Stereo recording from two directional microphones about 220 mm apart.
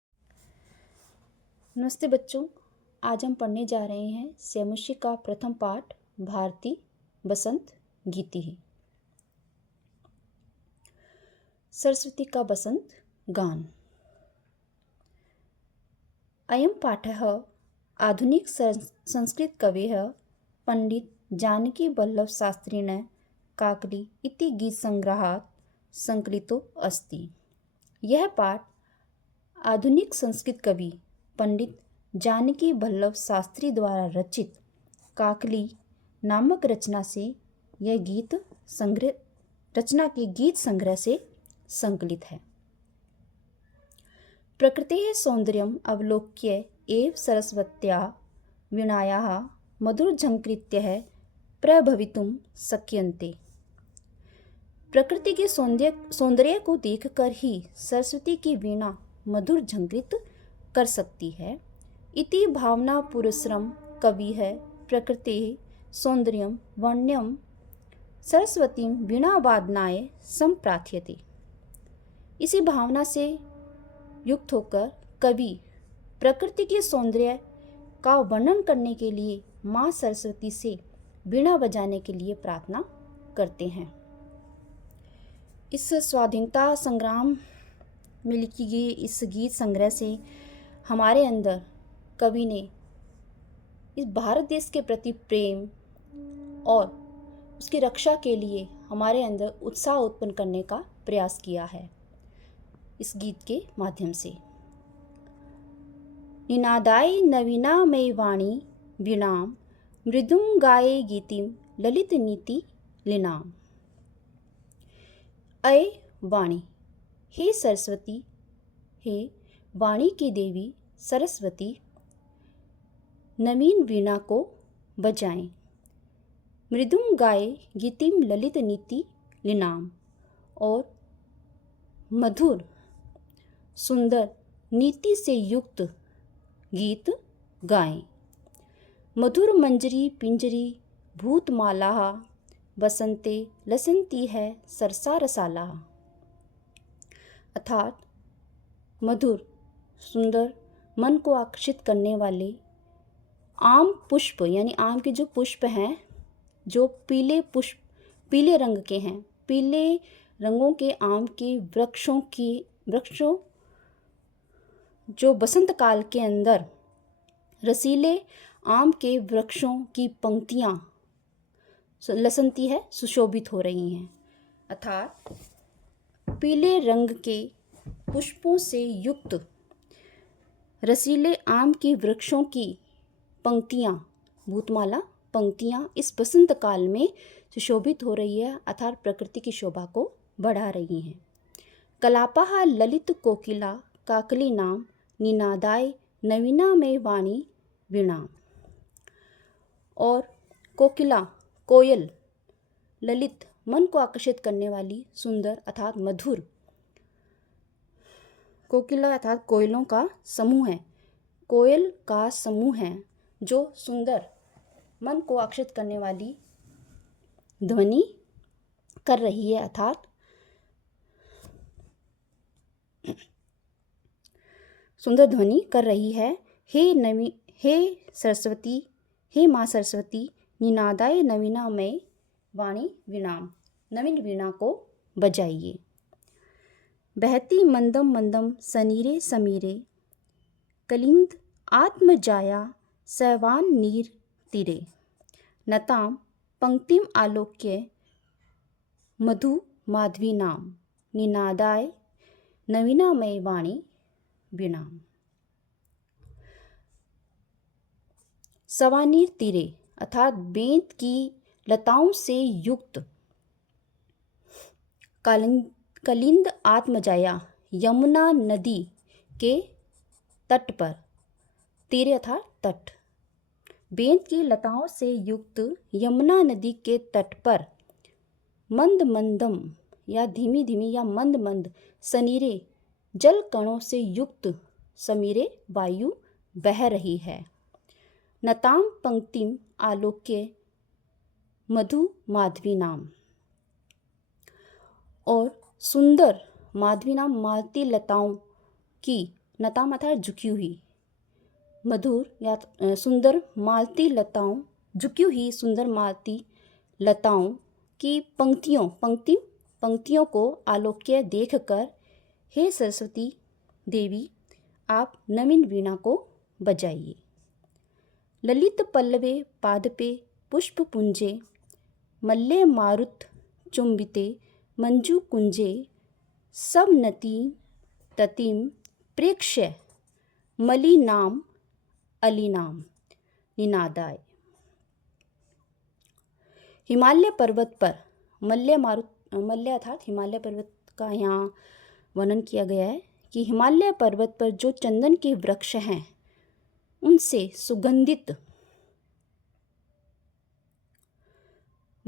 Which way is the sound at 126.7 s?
30° left (ahead or behind).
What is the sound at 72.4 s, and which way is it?
A woman's voice, 35° left (ahead or behind).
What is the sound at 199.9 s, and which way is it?
A woman's voice, 35° left (ahead or behind).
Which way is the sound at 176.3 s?
35° left (ahead or behind).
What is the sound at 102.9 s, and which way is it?
A woman's voice, 35° left (ahead or behind).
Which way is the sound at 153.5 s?
30° left (ahead or behind).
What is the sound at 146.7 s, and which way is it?
Clicking, 35° left (ahead or behind).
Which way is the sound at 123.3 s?
30° left (ahead or behind).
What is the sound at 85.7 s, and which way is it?
A woman's voice, 35° left (ahead or behind).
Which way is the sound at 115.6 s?
30° left (ahead or behind).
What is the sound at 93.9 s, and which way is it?
A woman's voice, 30° left (ahead or behind).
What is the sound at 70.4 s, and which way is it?
A woman's voice, 40° left (ahead or behind).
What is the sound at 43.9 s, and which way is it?
A woman's voice, 30° left (ahead or behind).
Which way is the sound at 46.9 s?
35° left (ahead or behind).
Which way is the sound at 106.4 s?
35° left (ahead or behind).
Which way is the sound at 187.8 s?
30° left (ahead or behind).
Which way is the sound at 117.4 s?
30° left (ahead or behind).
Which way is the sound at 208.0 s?
40° left (ahead or behind).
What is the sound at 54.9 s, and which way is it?
A woman's voice, 35° left (ahead or behind).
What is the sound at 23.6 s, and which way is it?
A woman's voice, 35° left (ahead or behind).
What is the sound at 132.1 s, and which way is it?
A woman's voice, 35° left (ahead or behind).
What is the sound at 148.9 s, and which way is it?
A woman's voice, 30° left (ahead or behind).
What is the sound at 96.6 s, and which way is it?
A woman's voice, 30° left (ahead or behind).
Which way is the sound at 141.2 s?
30° left (ahead or behind).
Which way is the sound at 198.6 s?
30° left (ahead or behind).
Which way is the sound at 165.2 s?
35° left (ahead or behind).